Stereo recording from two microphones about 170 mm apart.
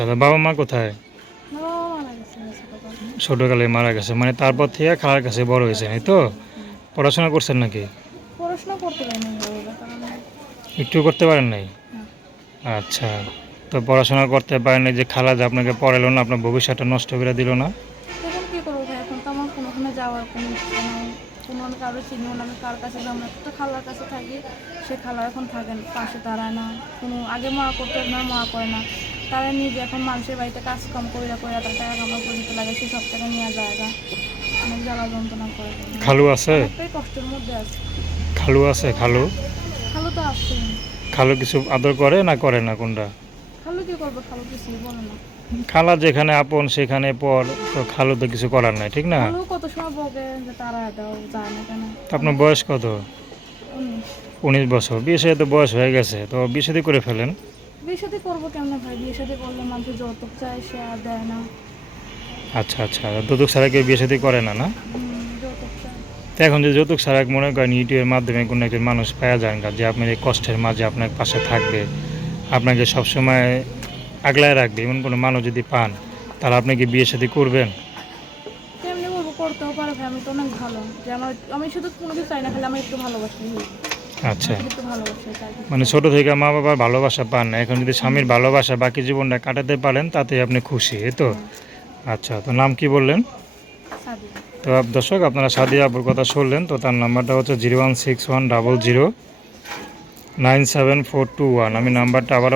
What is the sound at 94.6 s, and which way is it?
Speech, 5° left (ahead or behind).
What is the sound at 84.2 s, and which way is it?
A man's voice, 5° left (ahead or behind).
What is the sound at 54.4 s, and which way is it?
Speech, centre (ahead or behind).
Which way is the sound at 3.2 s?
Centre (ahead or behind).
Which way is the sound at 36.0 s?
Centre (ahead or behind).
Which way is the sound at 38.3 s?
5° right (ahead or behind).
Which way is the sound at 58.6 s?
15° left (ahead or behind).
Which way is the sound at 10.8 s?
5° right (ahead or behind).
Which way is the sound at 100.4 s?
15° left (ahead or behind).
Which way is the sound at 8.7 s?
15° left (ahead or behind).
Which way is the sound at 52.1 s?
Centre (ahead or behind).